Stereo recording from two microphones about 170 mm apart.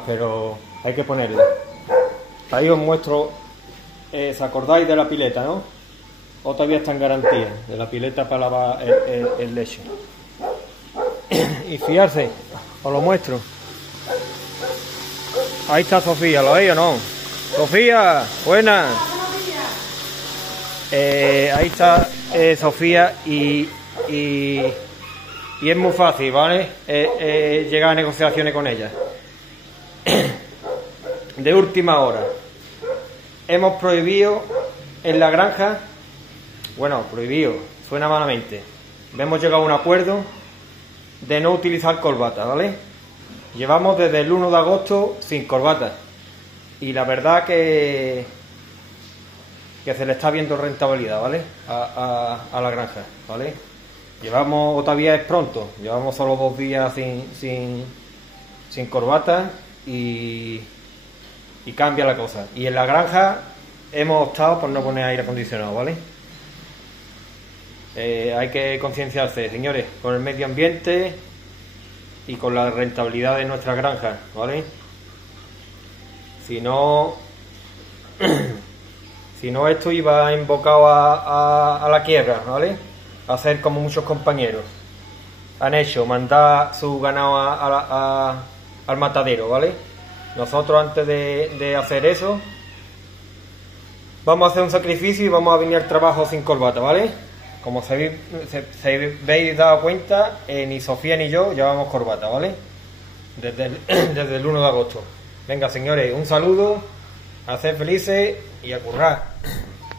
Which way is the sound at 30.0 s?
10° left (ahead or behind).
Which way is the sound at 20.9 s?
5° left (ahead or behind).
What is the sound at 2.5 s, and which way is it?
Speech, 25° left (ahead or behind).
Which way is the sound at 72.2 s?
5° left (ahead or behind).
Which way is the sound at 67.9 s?
10° left (ahead or behind).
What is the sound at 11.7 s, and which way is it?
Speech, 20° left (ahead or behind).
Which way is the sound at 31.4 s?
10° left (ahead or behind).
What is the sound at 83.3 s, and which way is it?
Speech, 10° left (ahead or behind).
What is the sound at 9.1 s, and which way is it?
Speech, 5° left (ahead or behind).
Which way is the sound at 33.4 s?
10° left (ahead or behind).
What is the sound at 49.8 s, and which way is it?
Speech, 10° left (ahead or behind).